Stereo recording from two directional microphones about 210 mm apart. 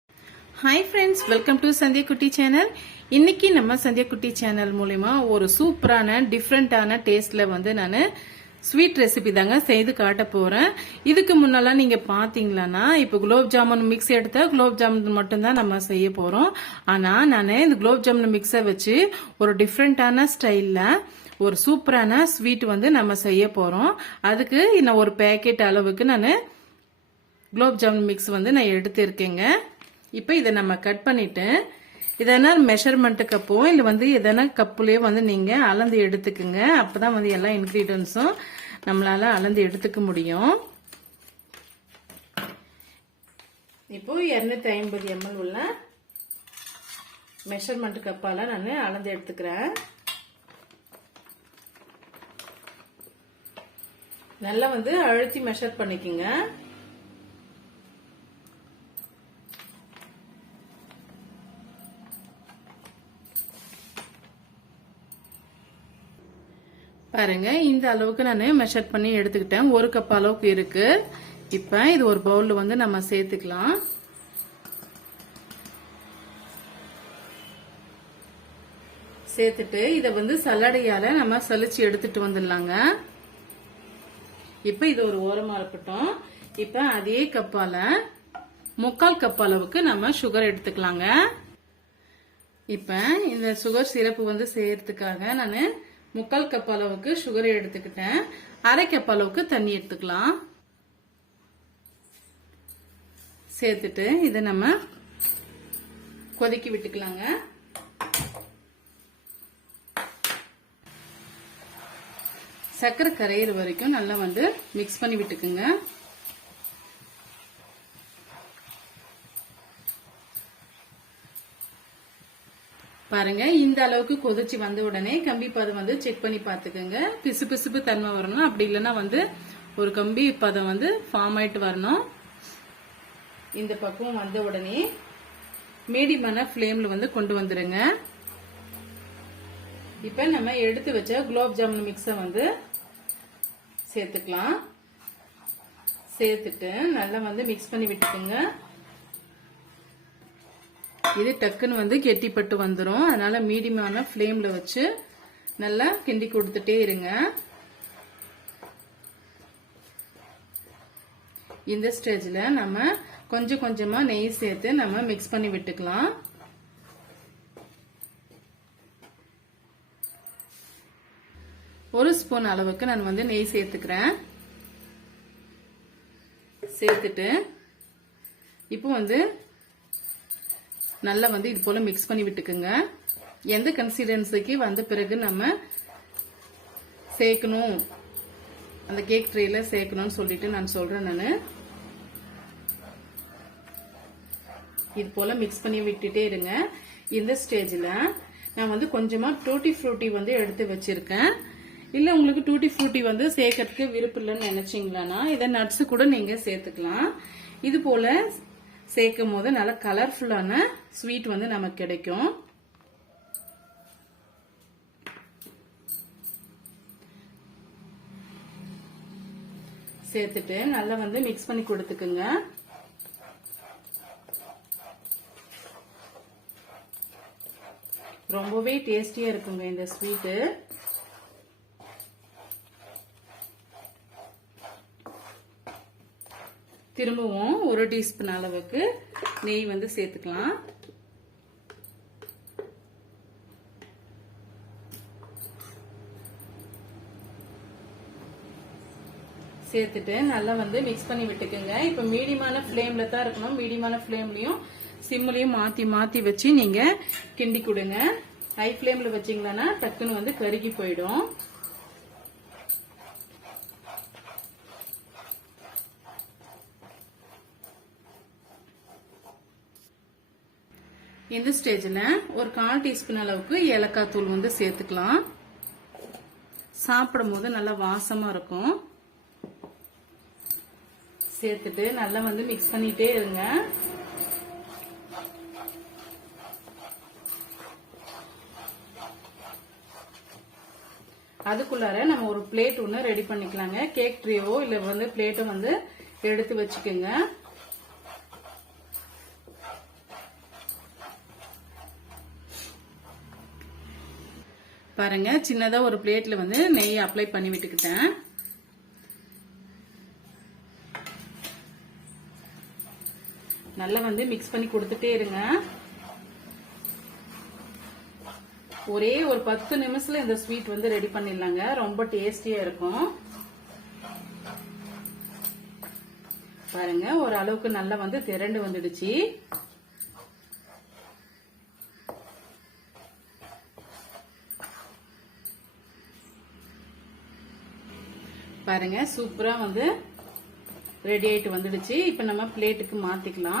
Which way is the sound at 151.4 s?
50° right (ahead or behind).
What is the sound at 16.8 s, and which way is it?
A woman's voice, 50° right (ahead or behind).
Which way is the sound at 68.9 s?
55° right (ahead or behind).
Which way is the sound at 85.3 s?
35° right (ahead or behind).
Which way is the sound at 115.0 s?
45° right (ahead or behind).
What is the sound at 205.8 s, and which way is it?
Speech, 55° right (ahead or behind).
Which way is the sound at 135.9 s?
40° right (ahead or behind).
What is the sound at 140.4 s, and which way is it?
Speech, 40° right (ahead or behind).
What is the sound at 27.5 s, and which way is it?
A woman's voice, 55° right (ahead or behind).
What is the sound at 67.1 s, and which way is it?
A woman's voice, 50° right (ahead or behind).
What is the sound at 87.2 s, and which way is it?
A woman's voice, 55° right (ahead or behind).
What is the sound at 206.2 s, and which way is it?
A woman's voice, 45° right (ahead or behind).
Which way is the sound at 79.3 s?
35° right (ahead or behind).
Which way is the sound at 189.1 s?
50° right (ahead or behind).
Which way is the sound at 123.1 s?
55° right (ahead or behind).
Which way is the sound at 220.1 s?
40° right (ahead or behind).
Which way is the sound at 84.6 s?
55° right (ahead or behind).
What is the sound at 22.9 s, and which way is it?
A woman's voice, 50° right (ahead or behind).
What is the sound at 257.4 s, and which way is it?
Speech, 30° right (ahead or behind).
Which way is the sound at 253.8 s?
20° right (ahead or behind).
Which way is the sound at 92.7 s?
55° right (ahead or behind).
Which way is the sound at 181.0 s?
50° right (ahead or behind).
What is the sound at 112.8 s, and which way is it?
Speech, 50° right (ahead or behind).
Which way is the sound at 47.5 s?
25° right (ahead or behind).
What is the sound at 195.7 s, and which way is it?
Speech, 40° right (ahead or behind).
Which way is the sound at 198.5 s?
35° right (ahead or behind).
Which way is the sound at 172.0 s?
55° right (ahead or behind).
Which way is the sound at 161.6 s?
45° right (ahead or behind).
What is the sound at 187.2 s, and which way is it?
Speech, 45° right (ahead or behind).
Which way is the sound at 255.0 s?
35° right (ahead or behind).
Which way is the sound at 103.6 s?
50° right (ahead or behind).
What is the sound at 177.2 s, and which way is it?
A woman's voice, 45° right (ahead or behind).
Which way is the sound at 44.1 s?
40° right (ahead or behind).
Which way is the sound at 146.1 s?
40° right (ahead or behind).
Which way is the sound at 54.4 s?
30° right (ahead or behind).